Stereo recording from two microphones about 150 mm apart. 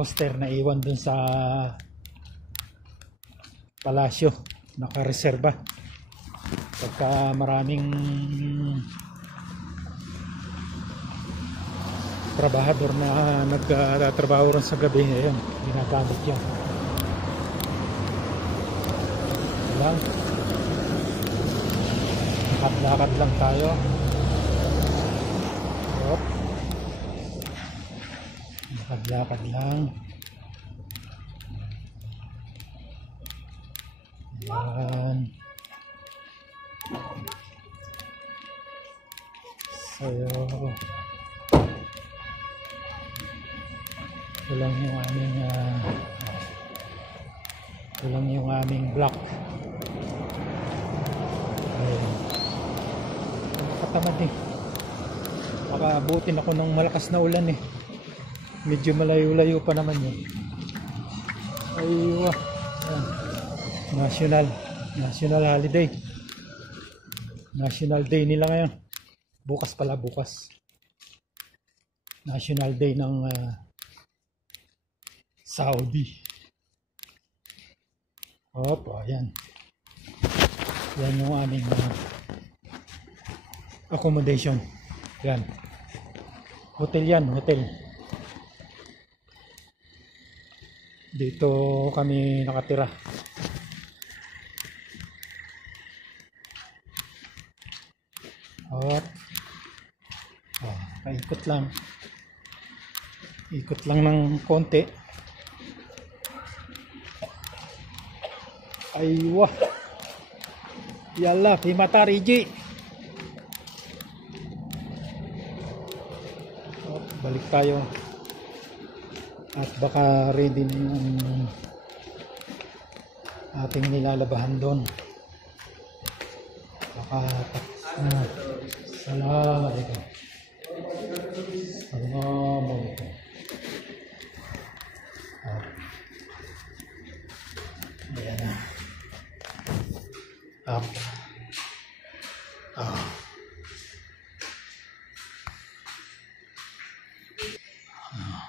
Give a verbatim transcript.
poster na iwan dun sa palasyo, nakareserba. Pagka maraming trabahador na nagtatrabaho rin sa gabi, ayun, ginagamit yan. Lang lakad-lakad lang tayo. Lakad-lakad lang. Yan. So ito lang yung aming uh, ito lang yung aming block. Ayun. Nakatamad eh. Makabutin ako ng malakas na ulan eh. Medyo malayo-layo pa naman yun. Aywa. National National holiday. National day nila ngayon. Bukas pala, bukas. National day ng uh, Saudi. Opo, ayan. Yan yung aming uh, accommodation. Yan. Hotel yan, hotel. Dito kami nakatira. Hop. Oh, paikot lang. Ikot lang ng konti. Aywa. Yalla, Pimata Riji. Oh, balik tayo. At baka ready na yung ating nilalabahan doon. Baka uh, salamat ito. Salamat ito. Oh. Ayan na. Up. Oh. Oh.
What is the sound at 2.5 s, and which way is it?
Scissors, 30° right (ahead or behind).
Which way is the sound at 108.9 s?
60° right (ahead or behind).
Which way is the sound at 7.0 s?
50° right (ahead or behind).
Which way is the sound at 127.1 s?
50° right (ahead or behind).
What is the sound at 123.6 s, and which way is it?
Speech, 55° right (ahead or behind).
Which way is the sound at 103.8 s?
60° right (ahead or behind).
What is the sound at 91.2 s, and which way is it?
Speech, 50° right (ahead or behind).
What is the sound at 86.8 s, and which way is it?
Speech, 40° right (ahead or behind).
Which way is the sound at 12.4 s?
60° right (ahead or behind).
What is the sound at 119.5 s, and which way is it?
Speech, 60° right (ahead or behind).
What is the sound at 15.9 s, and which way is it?
Speech, 45° right (ahead or behind).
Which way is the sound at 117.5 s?
55° right (ahead or behind).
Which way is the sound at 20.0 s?
15° left (ahead or behind).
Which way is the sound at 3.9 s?
60° right (ahead or behind).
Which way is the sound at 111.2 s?
65° right (ahead or behind).